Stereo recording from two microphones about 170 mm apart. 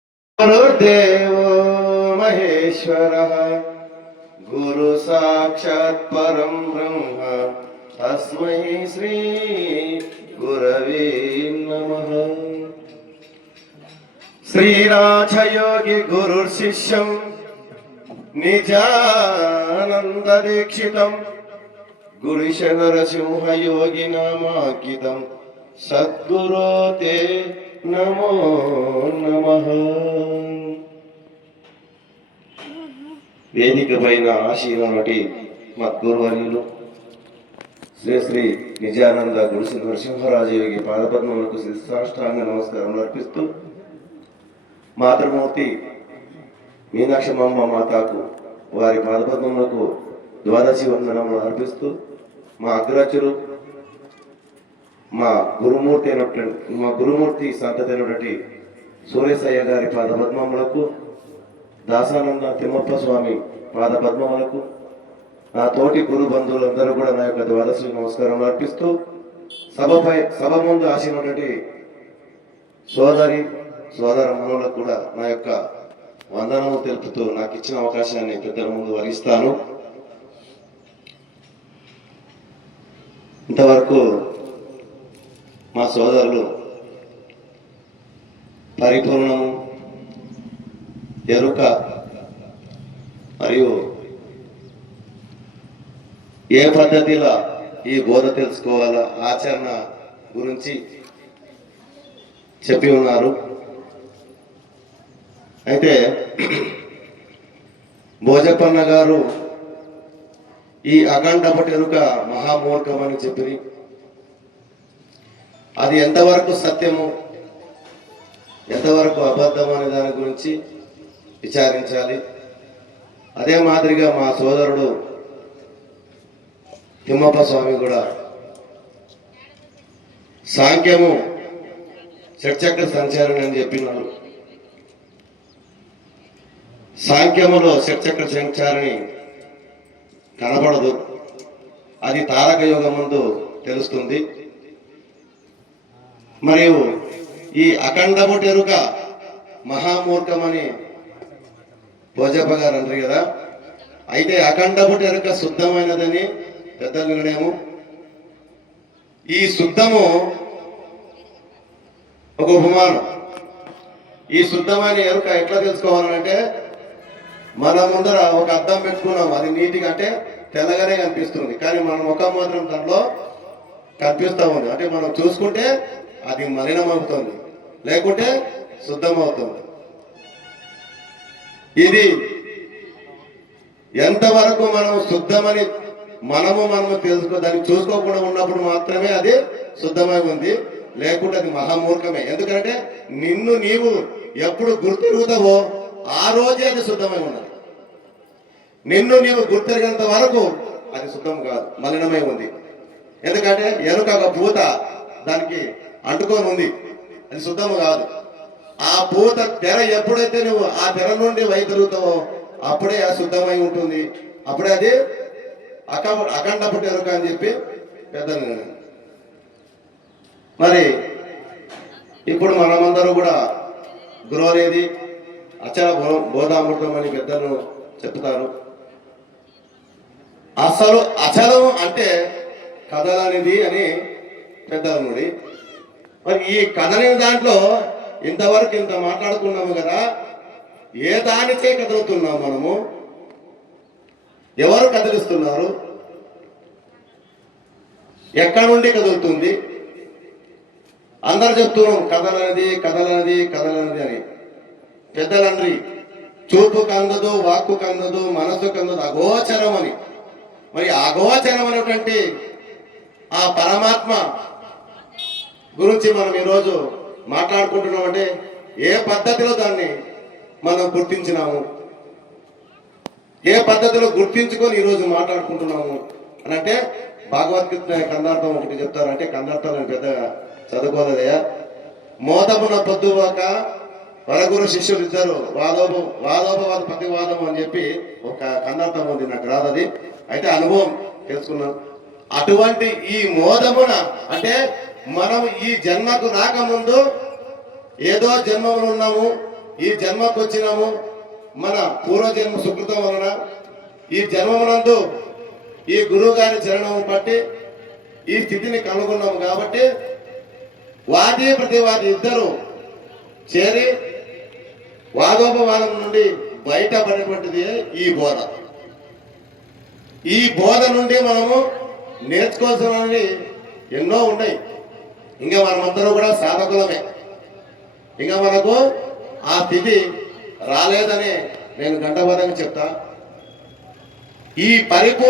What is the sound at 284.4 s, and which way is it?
A man's voice, 25° right (ahead or behind).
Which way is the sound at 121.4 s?
55° left (ahead or behind).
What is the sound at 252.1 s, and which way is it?
Speech, 25° right (ahead or behind).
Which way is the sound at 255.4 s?
25° right (ahead or behind).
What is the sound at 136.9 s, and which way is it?
A man's voice, 50° left (ahead or behind).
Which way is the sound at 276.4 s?
75° left (ahead or behind).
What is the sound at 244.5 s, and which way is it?
A man's voice, 65° left (ahead or behind).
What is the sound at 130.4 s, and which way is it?
A man's voice, 55° left (ahead or behind).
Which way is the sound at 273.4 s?
75° left (ahead or behind).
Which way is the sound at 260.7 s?
65° left (ahead or behind).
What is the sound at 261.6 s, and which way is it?
Speech, 30° right (ahead or behind).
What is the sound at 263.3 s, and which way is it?
A man's voice, 65° left (ahead or behind).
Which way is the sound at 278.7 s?
75° left (ahead or behind).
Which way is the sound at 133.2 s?
50° left (ahead or behind).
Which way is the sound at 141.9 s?
50° left (ahead or behind).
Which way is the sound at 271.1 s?
70° left (ahead or behind).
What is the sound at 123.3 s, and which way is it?
A man's voice, 60° left (ahead or behind).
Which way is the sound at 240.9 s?
80° left.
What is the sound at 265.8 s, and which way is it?
A man's voice, 65° left (ahead or behind).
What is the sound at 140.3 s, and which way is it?
A man's voice, 45° left (ahead or behind).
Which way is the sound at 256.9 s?
25° right (ahead or behind).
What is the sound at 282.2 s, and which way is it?
A man's voice, 25° right (ahead or behind).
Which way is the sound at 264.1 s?
65° left (ahead or behind).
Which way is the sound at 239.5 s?
80° left.